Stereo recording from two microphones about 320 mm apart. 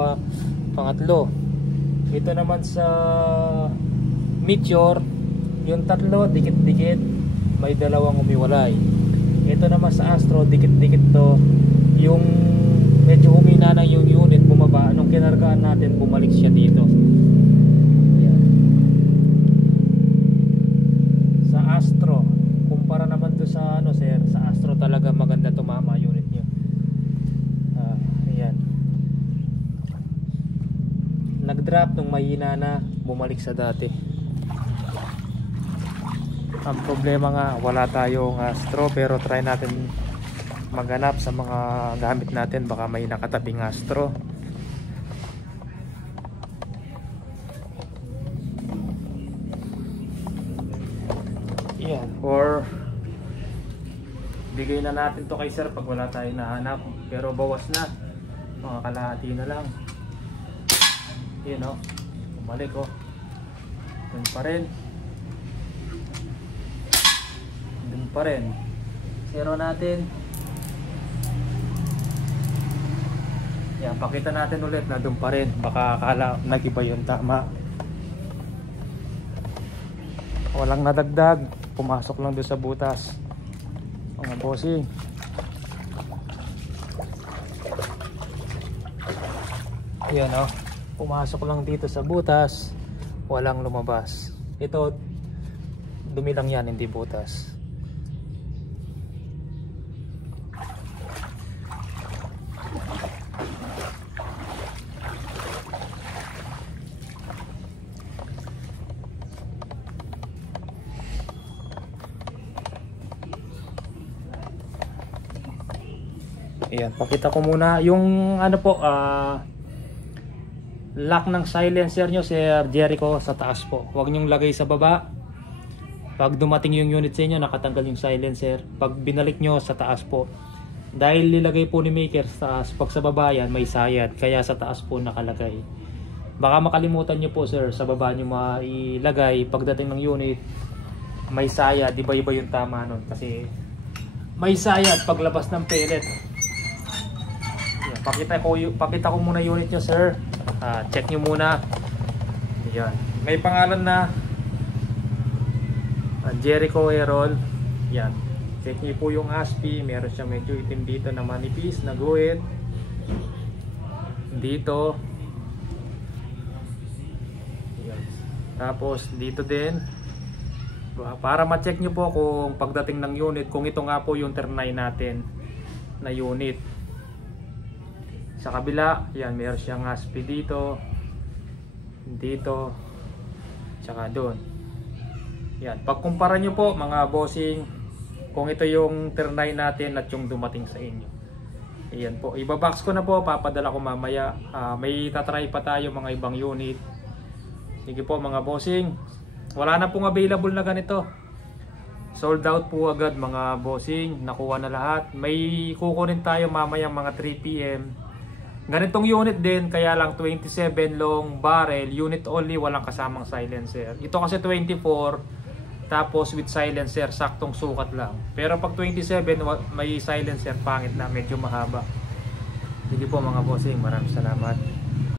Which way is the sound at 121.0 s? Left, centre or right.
Centre.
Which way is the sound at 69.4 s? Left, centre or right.
Centre.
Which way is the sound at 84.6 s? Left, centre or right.
Centre.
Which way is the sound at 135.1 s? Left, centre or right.
Centre.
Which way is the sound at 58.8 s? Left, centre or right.
Centre.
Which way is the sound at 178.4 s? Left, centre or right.
Centre.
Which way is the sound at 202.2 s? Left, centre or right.
Centre.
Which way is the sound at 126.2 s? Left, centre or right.
Left.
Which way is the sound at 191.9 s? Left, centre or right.
Centre.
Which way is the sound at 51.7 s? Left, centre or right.
Centre.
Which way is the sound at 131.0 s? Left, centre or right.
Centre.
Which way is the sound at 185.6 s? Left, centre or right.
Centre.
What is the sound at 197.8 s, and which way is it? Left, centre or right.
Speech, centre.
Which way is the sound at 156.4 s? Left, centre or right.
Centre.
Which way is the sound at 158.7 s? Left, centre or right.
Centre.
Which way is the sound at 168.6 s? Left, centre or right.
Centre.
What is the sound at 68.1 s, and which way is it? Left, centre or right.
Speech, centre.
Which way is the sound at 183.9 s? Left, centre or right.
Centre.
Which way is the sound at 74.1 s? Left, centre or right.
Centre.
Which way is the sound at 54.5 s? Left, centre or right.
Centre.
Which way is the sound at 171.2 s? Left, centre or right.
Centre.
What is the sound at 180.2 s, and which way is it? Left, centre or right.
Speech, centre.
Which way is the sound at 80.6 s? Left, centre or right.
Centre.